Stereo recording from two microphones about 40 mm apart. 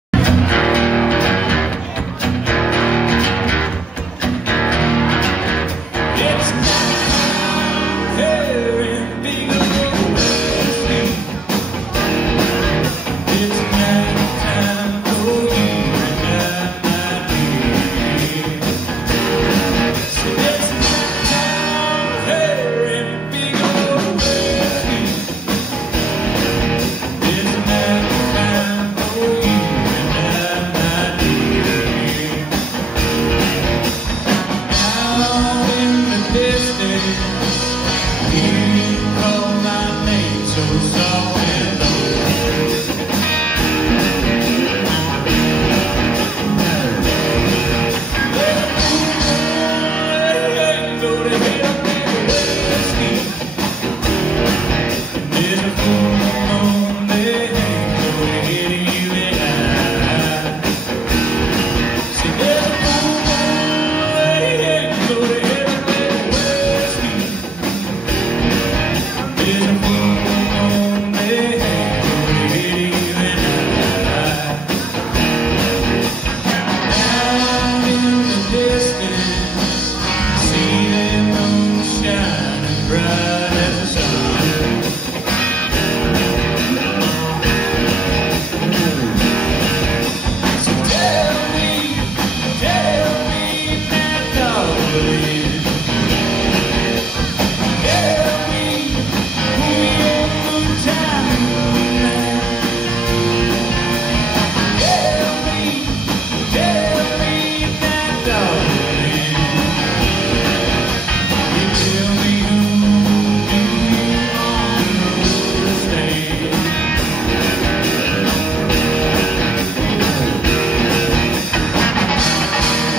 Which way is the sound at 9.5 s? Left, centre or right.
Left.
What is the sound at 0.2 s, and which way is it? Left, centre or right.
Music, left.